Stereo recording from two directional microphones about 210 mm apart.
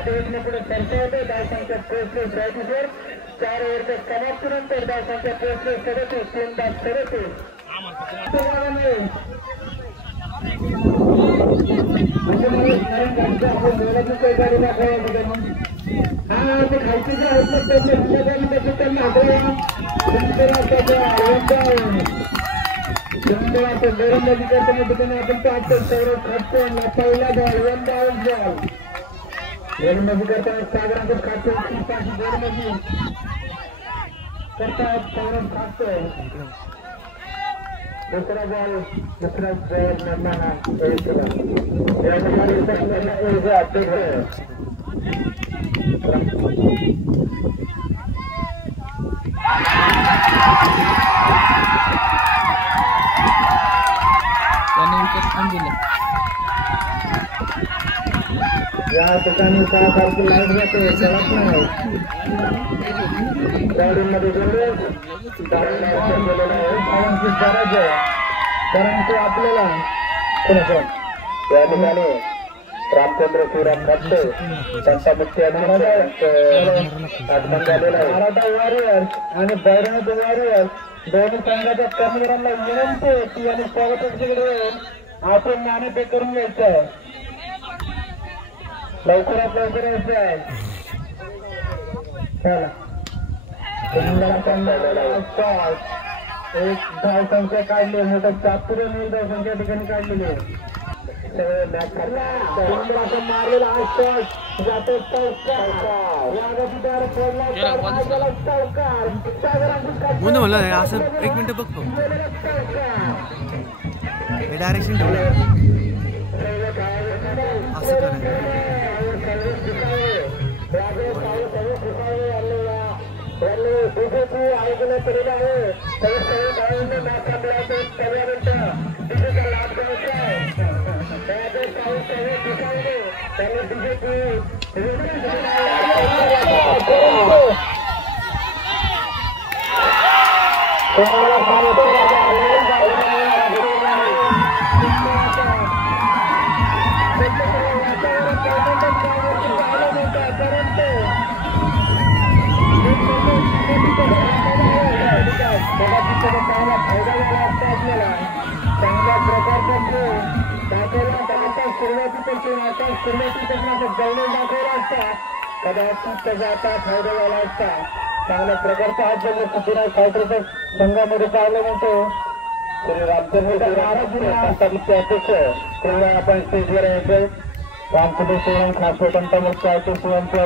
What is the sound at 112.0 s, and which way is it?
A man's voice, 45° left (ahead or behind).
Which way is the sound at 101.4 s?
40° left (ahead or behind).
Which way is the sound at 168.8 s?
40° left (ahead or behind).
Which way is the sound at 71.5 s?
40° left (ahead or behind).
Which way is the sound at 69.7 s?
Centre (ahead or behind).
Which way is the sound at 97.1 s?
50° left (ahead or behind).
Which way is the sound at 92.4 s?
45° left (ahead or behind).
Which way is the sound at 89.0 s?
35° left (ahead or behind).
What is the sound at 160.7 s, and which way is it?
Music, 45° left (ahead or behind).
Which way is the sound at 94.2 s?
40° left (ahead or behind).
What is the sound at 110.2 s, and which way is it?
A man's voice, 10° right (ahead or behind).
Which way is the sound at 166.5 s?
10° left (ahead or behind).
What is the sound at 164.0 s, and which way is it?
Speech, 10° left (ahead or behind).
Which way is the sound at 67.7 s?
5° left (ahead or behind).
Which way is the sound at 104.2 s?
30° left (ahead or behind).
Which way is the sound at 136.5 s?
35° left (ahead or behind).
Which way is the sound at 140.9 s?
25° left (ahead or behind).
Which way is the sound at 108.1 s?
45° left (ahead or behind).